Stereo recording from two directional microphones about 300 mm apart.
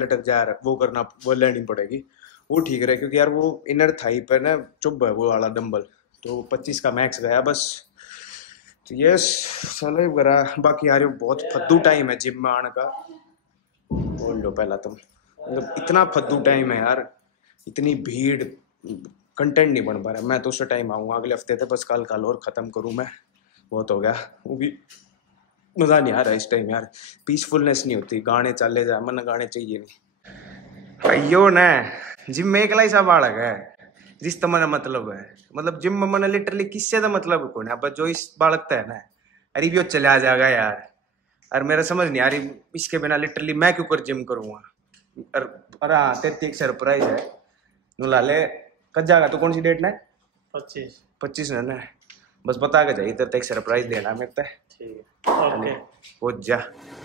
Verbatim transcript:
लटक जा रहा वो करना वो लैंडिंग पड़ेगी, वो ठीक रहे क्योंकि यार वो इनर थाई पर ना चुभ है वो वाला डंबल, तो पच्चीस का मैक्स गया बस। तो यस चलो वगैरह बाकी यार बहुत फद्दू टाइम है जिम में आने का, बोल लो पहला तुम, मतलब इतना फद्दू टाइम है यार, इतनी भीड़, कंटेंट नहीं बन पा रहा। मैं तो उस टाइम आऊँगा अगले हफ्ते तक, बस कल कल और ख़त्म करूँ मैं, बहुत हो गया। वो भी मज़ा नहीं आ रहा इस टाइम यार, पीसफुलनेस नहीं होती, गाने चले जाए मन गाने चाहिए नहीं भाइयों ने। जिम में एक सा बालक है जिस तमने मतलब है, मतलब जिम में मैंने लिटरली किससे तो मतलब कौन है, बस जो इस बालक है ना, अरे भी वो चला जाएगा यार, और मेरा समझ नहीं आ रही इसके बिना लिटरली मैं क्यों कर जिम करूँगा। अरे हाँ तेरे एक सरप्राइज है नुलाले, कब जाएगा तो कौन सी डेट ना है? पच्चीस पच्चीस ना है, बस बता के जाइए तेरे एक सरप्राइज देना मेरे तक, ठीक है ओके वो जा।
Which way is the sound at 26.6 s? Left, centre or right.
Left.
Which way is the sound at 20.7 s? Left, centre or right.
Left.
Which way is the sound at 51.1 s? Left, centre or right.
Centre.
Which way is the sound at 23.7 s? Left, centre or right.
Left.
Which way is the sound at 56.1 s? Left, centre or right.
Centre.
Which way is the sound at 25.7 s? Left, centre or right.
Left.